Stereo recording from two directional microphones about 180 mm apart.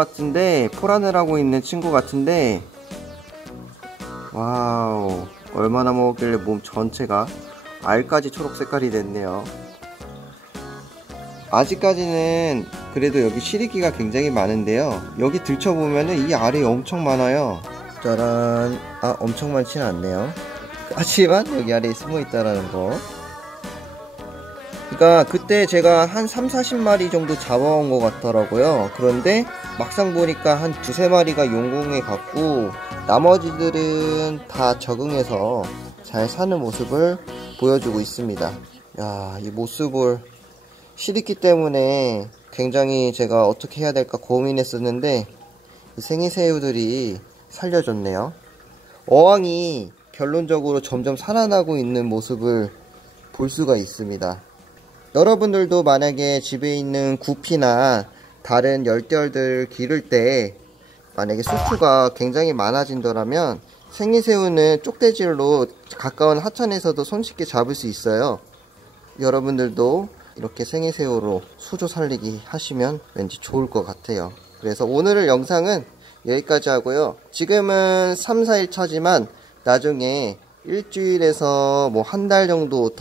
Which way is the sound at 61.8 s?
20° right (ahead or behind).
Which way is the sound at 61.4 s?
Centre (ahead or behind).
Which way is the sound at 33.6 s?
20° right (ahead or behind).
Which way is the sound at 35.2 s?
Centre (ahead or behind).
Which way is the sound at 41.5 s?
15° right (ahead or behind).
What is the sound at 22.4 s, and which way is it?
Speech, centre (ahead or behind).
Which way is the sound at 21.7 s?
10° right (ahead or behind).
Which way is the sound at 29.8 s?
10° right (ahead or behind).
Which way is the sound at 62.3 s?
20° right (ahead or behind).